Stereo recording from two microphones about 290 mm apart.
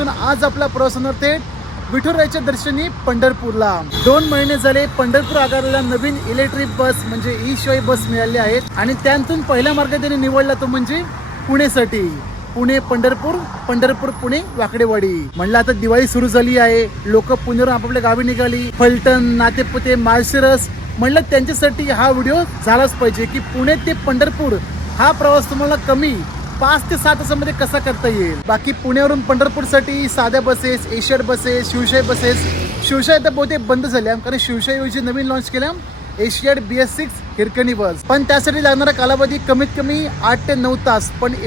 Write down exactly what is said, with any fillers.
आज आपला प्रवासानं थेट विठुरायाच्या दर्शनी पंढरपूरला. दोन महिने झाले पंढरपूर आगाराला नवीन इलेक्ट्रिक बस म्हणजे ई शिवाय बस मिळाली आहेत आणि त्यातून पहिला मार्ग त्यांनी निवडला तो म्हणजे पुणेसाठी. पुणे पंढरपूर, पंढरपूर पुणे वाकडेवाडी. म्हणलं आता दिवाळी सुरू झाली आहे, लोक पुण्यावरून आपापल्या गावी निघाली, फलटण, नातेपुते, माळशिरस. म्हणलं त्यांच्यासाठी हा व्हिडिओ झालाच पाहिजे की पुणे ते पंढरपूर हा प्रवास तुम्हाला कमी पाच ते सात तासामध्ये कसा करता येईल. बाकी पुण्यावरून पंढरपूरसाठी साध्या buses, एशियड buses, Shivshahi buses. Shivshahi तर बहुतेक बंद झाल्या कारण शिवशाही नवीन लॉन्च केल्या एशियड बी एस सिक्स हिरकणी बस. पण त्यासाठी लागणारा कालावधी कमीत कमी आठ ते नऊ तास. पण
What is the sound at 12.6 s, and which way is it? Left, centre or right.
Speech, centre.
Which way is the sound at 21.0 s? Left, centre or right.
Centre.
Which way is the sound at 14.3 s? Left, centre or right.
Centre.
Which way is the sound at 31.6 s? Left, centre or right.
Centre.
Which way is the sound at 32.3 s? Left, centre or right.
Right.